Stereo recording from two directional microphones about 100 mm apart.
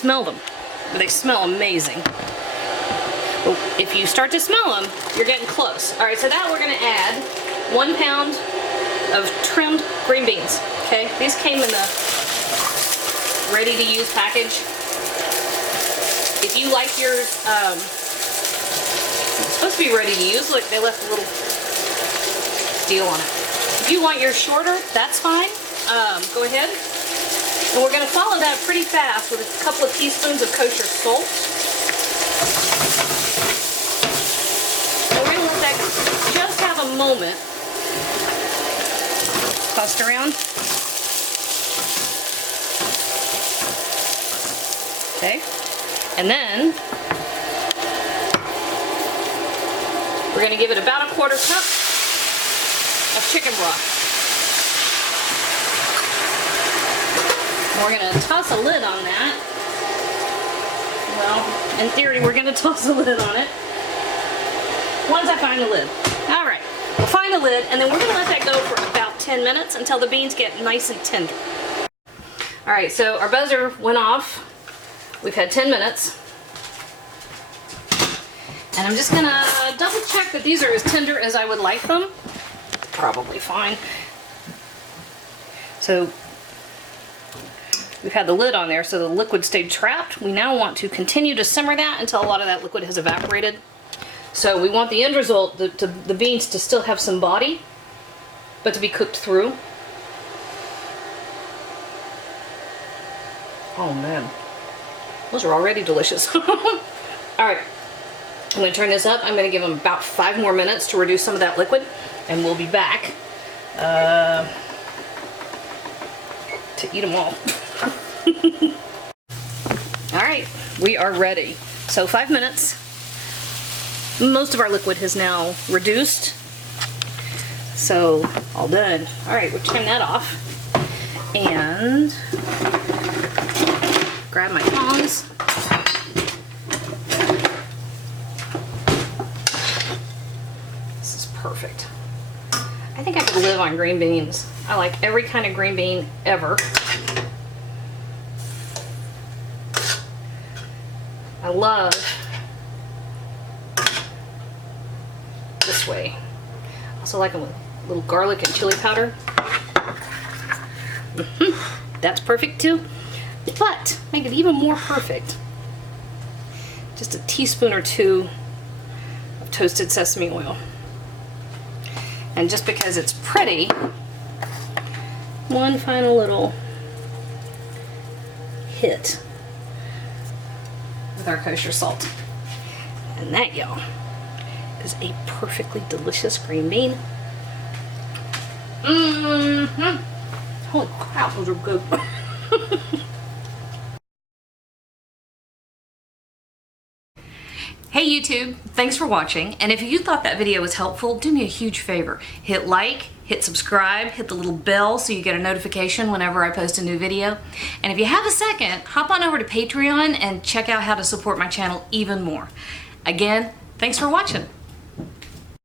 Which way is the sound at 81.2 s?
35° right (ahead or behind).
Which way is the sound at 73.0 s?
10° right (ahead or behind).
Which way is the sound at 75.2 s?
10° right (ahead or behind).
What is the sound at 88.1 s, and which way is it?
Speech, 20° right (ahead or behind).